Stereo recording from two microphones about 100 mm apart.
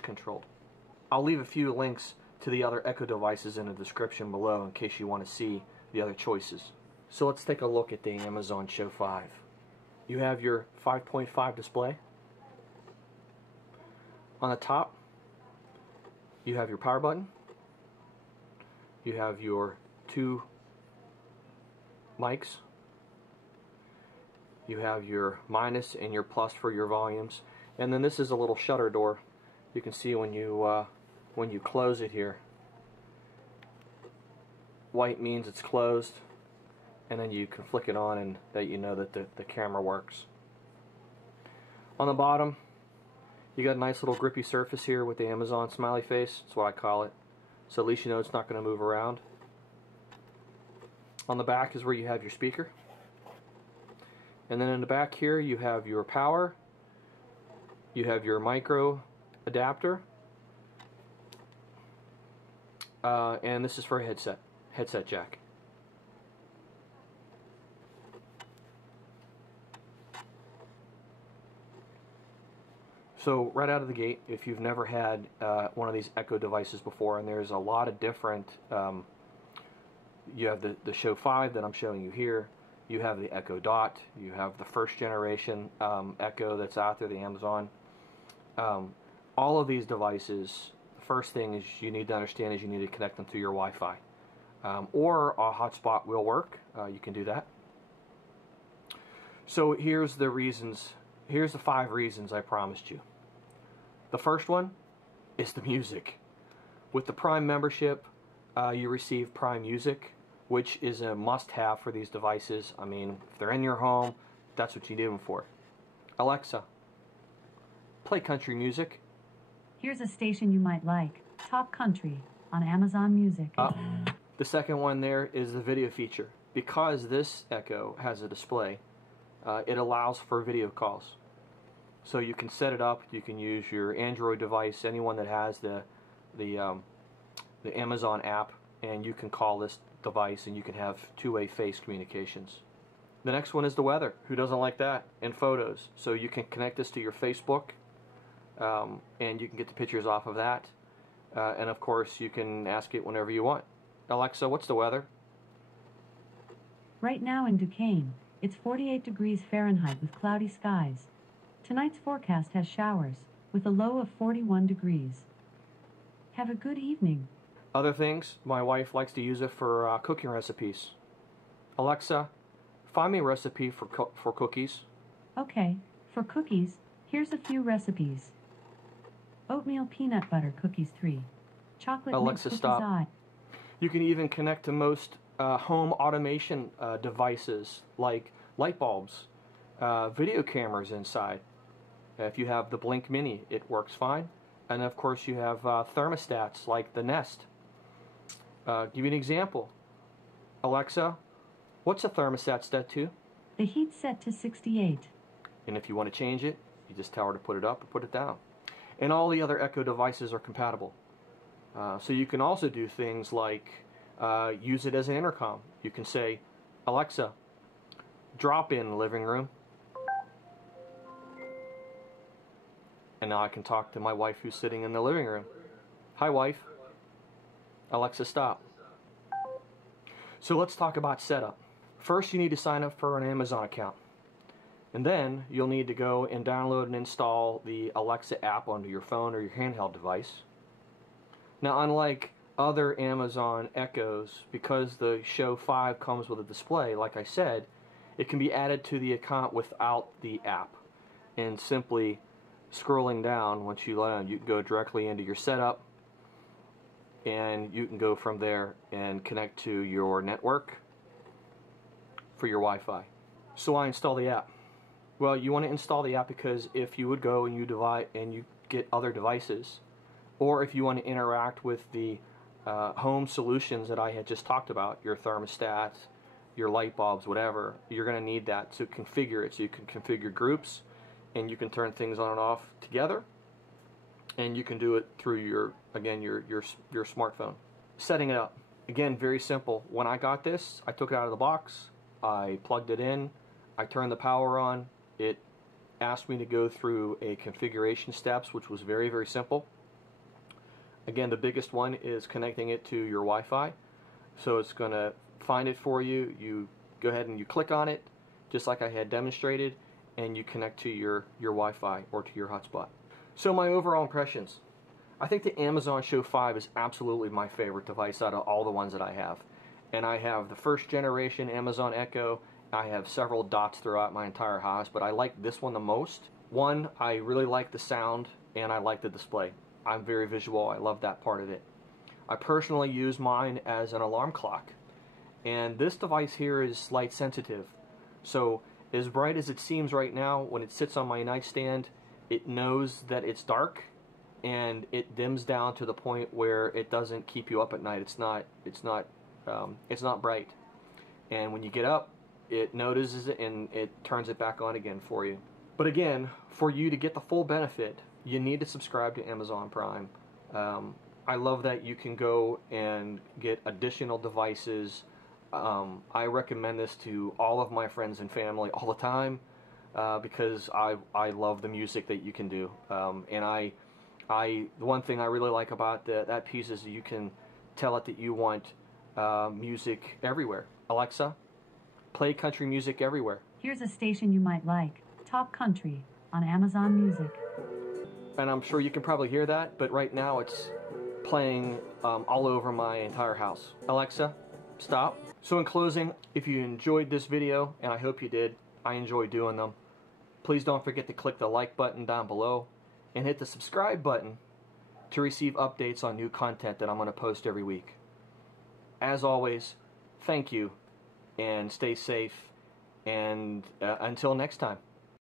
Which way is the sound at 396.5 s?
50° left (ahead or behind).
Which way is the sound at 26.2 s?
25° left (ahead or behind).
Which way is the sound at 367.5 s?
25° left (ahead or behind).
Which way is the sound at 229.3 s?
15° left (ahead or behind).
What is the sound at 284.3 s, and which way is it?
Speech, 45° left (ahead or behind).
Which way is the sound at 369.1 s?
40° left (ahead or behind).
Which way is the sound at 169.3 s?
25° left (ahead or behind).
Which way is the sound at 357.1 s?
25° left (ahead or behind).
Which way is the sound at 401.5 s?
45° left (ahead or behind).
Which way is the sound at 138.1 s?
35° left (ahead or behind).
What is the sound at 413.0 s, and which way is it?
Speech, 30° left (ahead or behind).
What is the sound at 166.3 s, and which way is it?
Speech, centre (ahead or behind).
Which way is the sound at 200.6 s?
35° left (ahead or behind).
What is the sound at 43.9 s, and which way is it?
Speech, 20° left (ahead or behind).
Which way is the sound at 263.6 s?
35° left (ahead or behind).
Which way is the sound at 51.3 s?
40° left (ahead or behind).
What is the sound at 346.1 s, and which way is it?
Speech, 40° left (ahead or behind).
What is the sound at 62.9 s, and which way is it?
Speech, 40° left (ahead or behind).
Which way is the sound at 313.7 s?
25° left (ahead or behind).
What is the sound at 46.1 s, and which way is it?
Speech, 25° left (ahead or behind).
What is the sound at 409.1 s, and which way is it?
Speech, 25° left (ahead or behind).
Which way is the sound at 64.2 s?
45° left (ahead or behind).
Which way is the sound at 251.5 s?
25° left (ahead or behind).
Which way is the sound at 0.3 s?
35° left (ahead or behind).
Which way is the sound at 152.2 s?
35° left (ahead or behind).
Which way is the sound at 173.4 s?
45° left (ahead or behind).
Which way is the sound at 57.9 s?
40° left (ahead or behind).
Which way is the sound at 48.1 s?
40° left (ahead or behind).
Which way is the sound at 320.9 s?
40° left (ahead or behind).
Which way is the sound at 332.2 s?
30° left (ahead or behind).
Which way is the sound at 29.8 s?
25° left (ahead or behind).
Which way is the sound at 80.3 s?
30° left (ahead or behind).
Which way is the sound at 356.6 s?
40° left (ahead or behind).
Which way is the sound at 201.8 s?
45° left (ahead or behind).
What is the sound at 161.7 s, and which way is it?
Speech, 5° right (ahead or behind).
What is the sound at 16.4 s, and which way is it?
Speech, 40° left (ahead or behind).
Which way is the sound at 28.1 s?
25° left (ahead or behind).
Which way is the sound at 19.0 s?
35° left (ahead or behind).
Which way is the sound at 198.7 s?
40° left (ahead or behind).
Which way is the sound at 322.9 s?
40° left (ahead or behind).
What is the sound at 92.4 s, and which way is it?
Speech, 35° left (ahead or behind).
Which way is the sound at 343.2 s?
35° left (ahead or behind).